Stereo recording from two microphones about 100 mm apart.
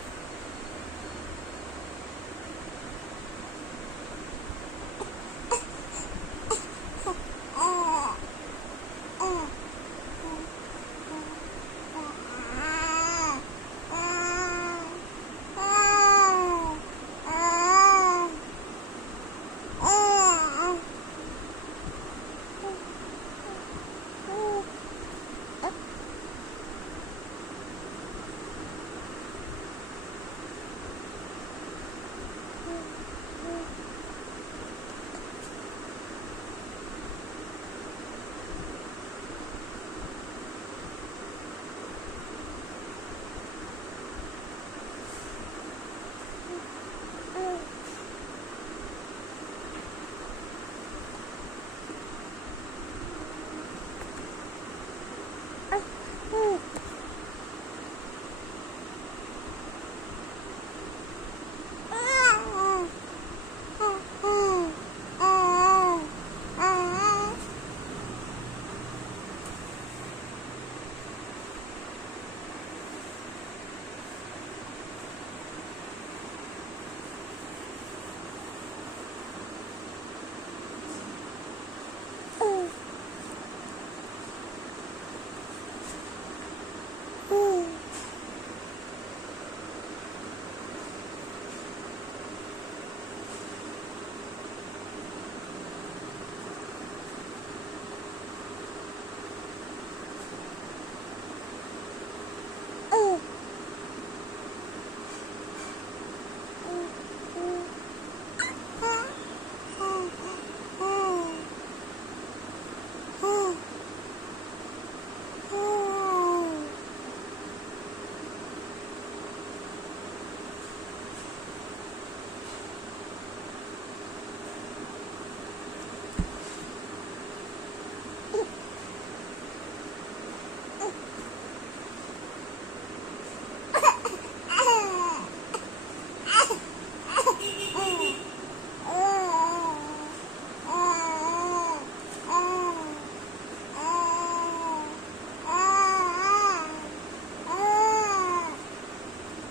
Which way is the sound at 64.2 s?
50° left (ahead or behind).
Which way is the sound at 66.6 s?
35° left (ahead or behind).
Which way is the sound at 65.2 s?
40° left (ahead or behind).